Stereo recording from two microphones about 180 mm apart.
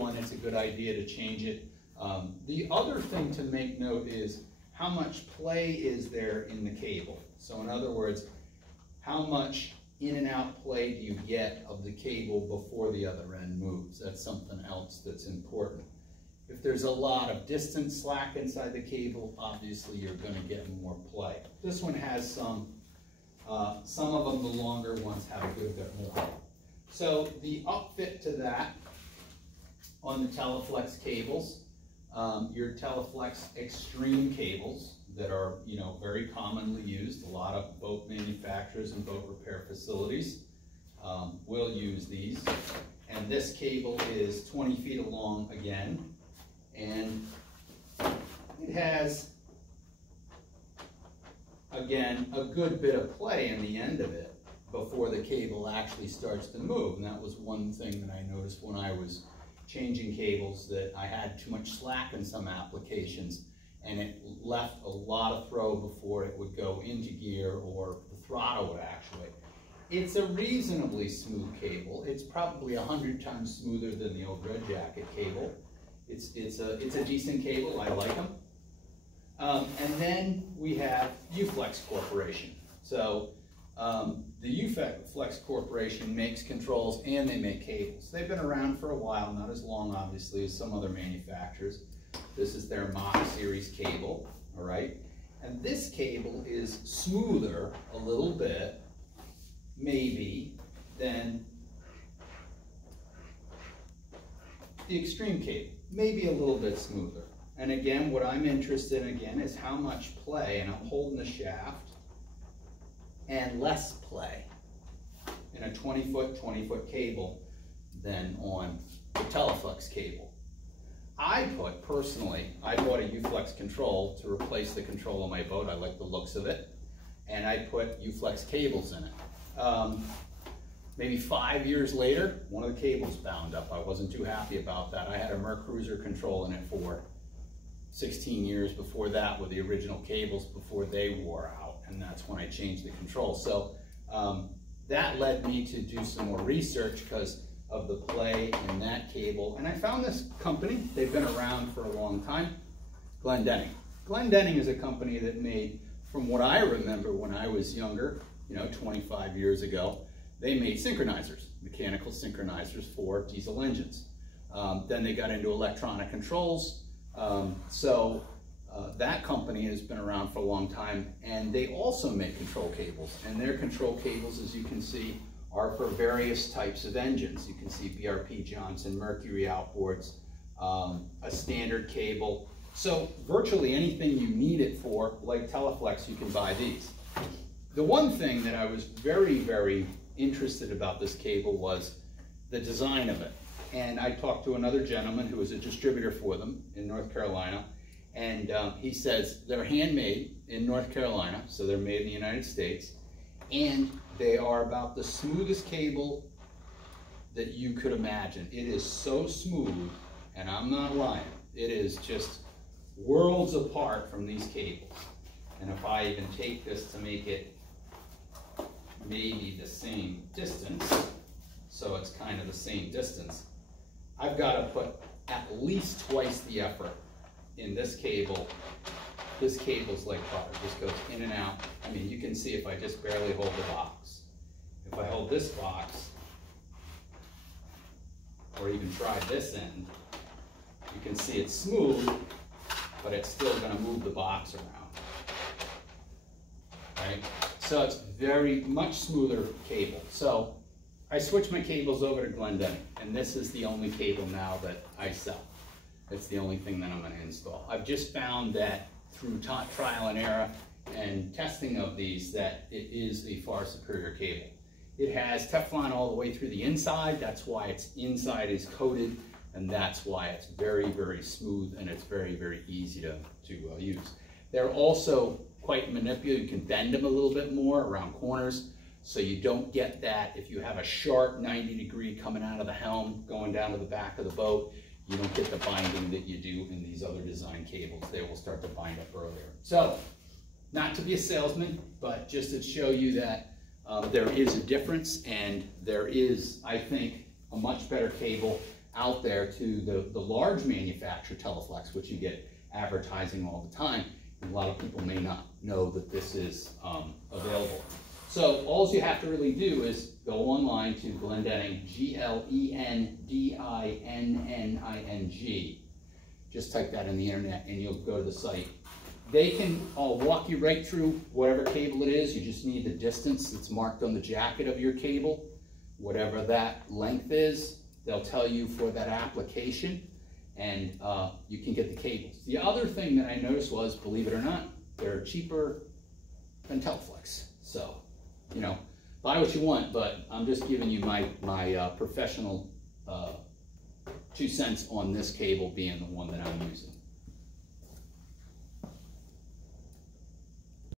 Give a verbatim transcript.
and it's a good idea to change it. Um, the other thing to make note is how much play is there in the cable. So in other words, how much in and out play do you get of the cable before the other end moves? That's something else that's important. If there's a lot of distance slack inside the cable, obviously you're going to get more play. This one has some, uh, some of them, the longer ones, have a good bit more. So the upfit to that on the Teleflex cables, um, your Teleflex Extreme cables that are, you know, very commonly used. A lot of boat manufacturers and boat repair facilities um, will use these. And this cable is twenty feet long again. And it has, again, a good bit of play in the end of it before the cable actually starts to move. And that was one thing that I noticed when I was changing cables, that I had too much slack in some applications, and it left a lot of throw before it would go into gear or the throttle would actuate. It's a reasonably smooth cable. It's probably a hundred times smoother than the old Red Jacket cable. It's, it's, a, it's a decent cable. I like them. Um, and then we have Uflex Corporation. So um, the Uflex Corporation makes controls and they make cables. They've been around for a while, not as long obviously as some other manufacturers. This is their Mach series cable, all right? And this cable is smoother a little bit, maybe, than the Extreme cable. Maybe a little bit smoother. And again, what I'm interested in again is how much play, and I'm holding the shaft, and less play in a twenty foot, twenty foot cable than on the Teleflex cable. I put, personally, I bought a Uflex control to replace the control on my boat. I like the looks of it. And I put Uflex cables in it. Um, maybe five years later, one of the cables bound up. I wasn't too happy about that. I had a Mercruiser control in it for sixteen years before that with the original cables before they wore out. And that's when I changed the control. So um, that led me to do some more research because of the play in that cable. And I found this company. They've been around for a long time, Glendenning. Glendenning is a company that made, from what I remember when I was younger, you know, twenty-five years ago, they made synchronizers, mechanical synchronizers for diesel engines. Um, then they got into electronic controls. Um, so uh, that company has been around for a long time, and they also make control cables. And their control cables, as you can see, are for various types of engines. You can see B R P Johnson, Mercury outboards, um, a standard cable. So virtually anything you need it for, like Teleflex, you can buy these. The one thing that I was very, very interested about this cable was the design of it. And I talked to another gentleman who was a distributor for them in North Carolina, and um, he says they're handmade in North Carolina, so they're made in the United States, and they are about the smoothest cable that you could imagine. It is so smooth, and I'm not lying. It is just worlds apart from these cables. And if I even take this to make it maybe the same distance, so it's kind of the same distance, I've got to put at least twice the effort in this cable. This cable's like butter, just goes in and out. I mean, you can see if I just barely hold the box. If I hold this box, or even try this end, you can see it's smooth, but it's still going to move the box around. Right? So it's very much smoother cable. So I switched my cables over to Glendenning, and this is the only cable now that I sell. It's the only thing that I'm going to install. I've just found that through trial and error and testing of these that it is the far superior cable. It has Teflon all the way through the inside. That's why its inside is coated, and that's why it's very, very smooth, and it's very, very easy to, to uh, use. They're also quite manipulable. You can bend them a little bit more around corners, so you don't get that. If you have a sharp ninety degree coming out of the helm, going down to the back of the boat, you don't get the binding that you do in these other design cables. They will start to bind up earlier. So, not to be a salesman, but just to show you that uh, there is a difference, and there is, I think, a much better cable out there to the, the large manufacturer, Teleflex, which you get advertising all the time. And a lot of people may not know that this is um, available. So all you have to really do is go online to Glendenning, G L E N D I N N I N G. Just type that in the internet and you'll go to the site. They can all walk you right through whatever cable it is. You just need the distance that's marked on the jacket of your cable. Whatever that length is, they'll tell you for that application, and uh, you can get the cables. The other thing that I noticed was, believe it or not, they're cheaper than Teleflex. So, you know, buy what you want, but I'm just giving you my, my uh, professional uh, two cents on this cable being the one that I'm using.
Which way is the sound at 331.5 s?
15° left (ahead or behind).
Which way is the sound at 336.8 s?
15° left (ahead or behind).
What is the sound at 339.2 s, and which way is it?
Speech, 20° left (ahead or behind).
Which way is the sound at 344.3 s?
15° left (ahead or behind).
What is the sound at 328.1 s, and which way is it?
Speech, 15° left (ahead or behind).